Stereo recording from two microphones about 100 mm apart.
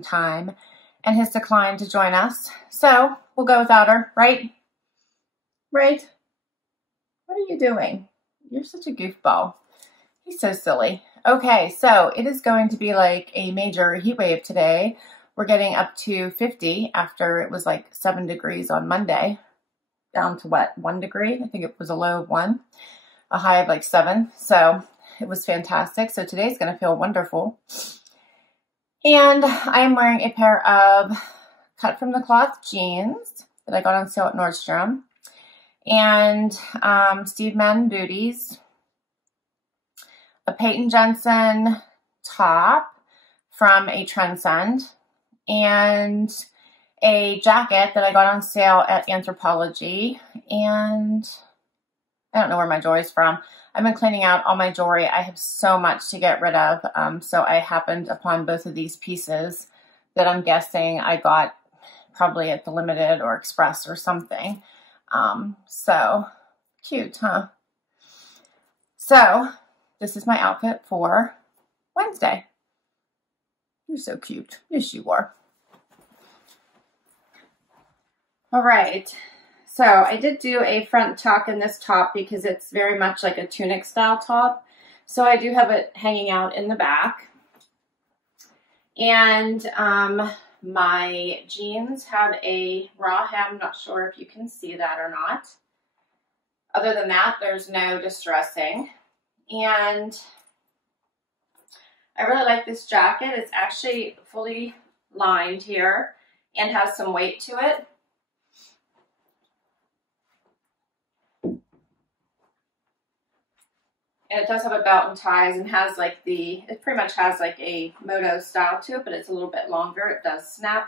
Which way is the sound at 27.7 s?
30° left (ahead or behind).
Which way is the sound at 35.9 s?
30° left (ahead or behind).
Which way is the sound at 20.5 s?
30° left (ahead or behind).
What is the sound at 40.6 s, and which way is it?
Speech, 35° left (ahead or behind).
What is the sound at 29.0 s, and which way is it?
Speech, 30° left (ahead or behind).